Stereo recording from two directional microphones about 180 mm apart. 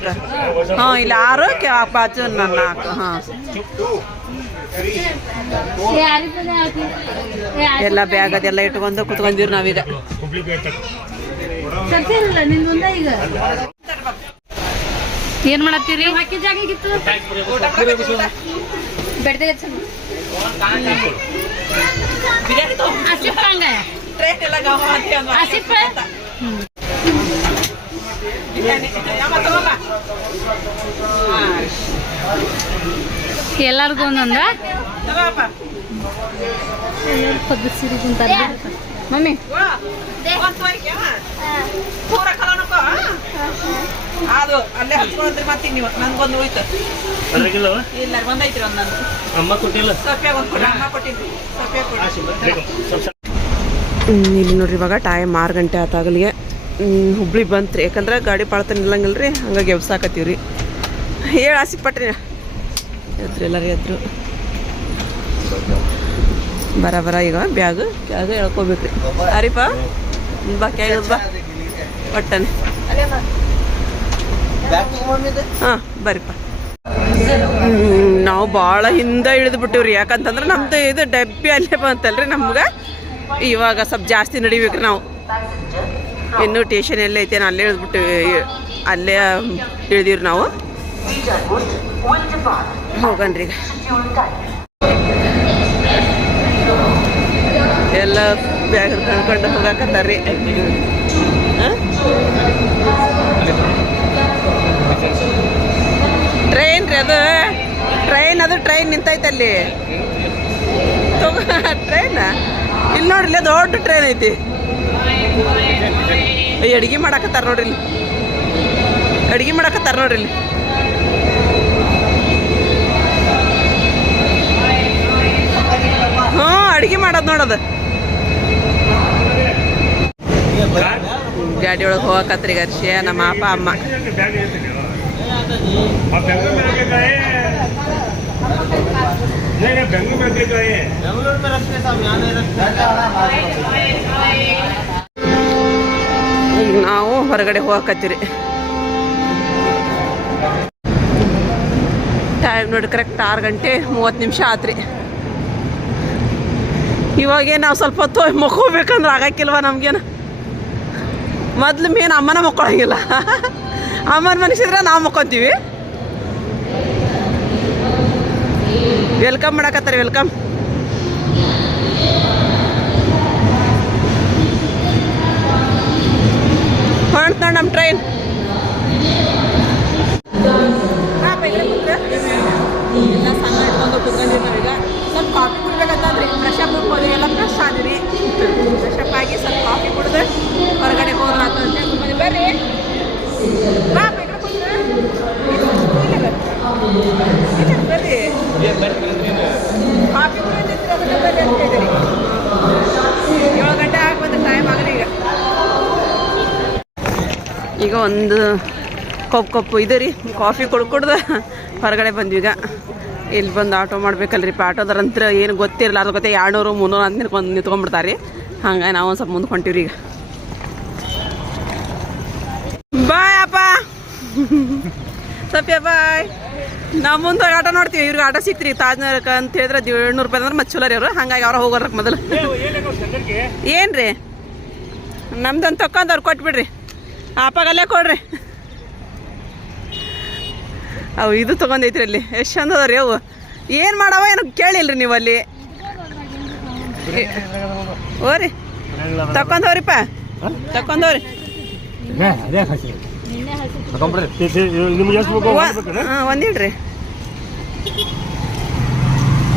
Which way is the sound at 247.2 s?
20° right (ahead or behind).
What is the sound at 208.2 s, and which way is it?
Speech, 20° right (ahead or behind).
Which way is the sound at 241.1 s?
15° right (ahead or behind).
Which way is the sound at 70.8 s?
Centre (ahead or behind).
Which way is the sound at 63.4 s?
30° right (ahead or behind).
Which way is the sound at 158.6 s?
15° right (ahead or behind).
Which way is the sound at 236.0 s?
10° right (ahead or behind).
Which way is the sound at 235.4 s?
15° right (ahead or behind).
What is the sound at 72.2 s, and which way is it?
Speech, centre (ahead or behind).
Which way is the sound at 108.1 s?
15° right (ahead or behind).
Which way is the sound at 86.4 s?
5° right (ahead or behind).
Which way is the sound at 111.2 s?
5° right (ahead or behind).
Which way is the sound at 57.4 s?
Centre (ahead or behind).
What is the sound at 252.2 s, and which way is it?
Speech, 25° right (ahead or behind).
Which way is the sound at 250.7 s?
30° right (ahead or behind).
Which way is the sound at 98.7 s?
15° right (ahead or behind).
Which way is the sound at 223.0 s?
15° right (ahead or behind).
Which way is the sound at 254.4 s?
10° right (ahead or behind).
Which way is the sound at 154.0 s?
25° right (ahead or behind).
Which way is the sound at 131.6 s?
5° right (ahead or behind).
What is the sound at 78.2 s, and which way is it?
Speech, 5° right (ahead or behind).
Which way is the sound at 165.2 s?
20° right (ahead or behind).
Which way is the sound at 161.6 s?
20° right (ahead or behind).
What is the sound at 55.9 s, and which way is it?
Speech, 30° right (ahead or behind).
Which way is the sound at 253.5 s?
20° left (ahead or behind).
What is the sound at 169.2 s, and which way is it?
Speech, 20° right (ahead or behind).